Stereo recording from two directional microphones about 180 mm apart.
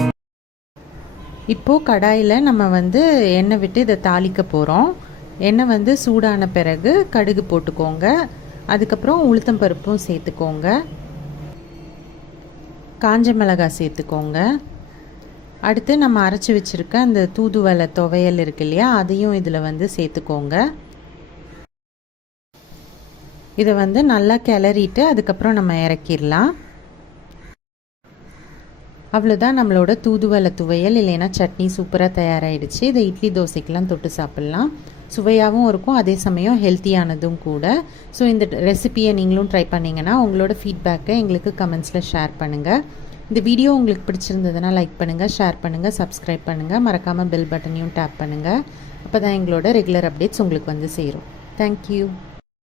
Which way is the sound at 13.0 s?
40° left (ahead or behind).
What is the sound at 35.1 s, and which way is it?
A woman's voice, 40° left (ahead or behind).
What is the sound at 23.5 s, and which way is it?
Speech, 45° left (ahead or behind).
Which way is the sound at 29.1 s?
35° left (ahead or behind).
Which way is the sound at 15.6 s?
45° left (ahead or behind).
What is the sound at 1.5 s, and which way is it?
A woman's voice, 45° left (ahead or behind).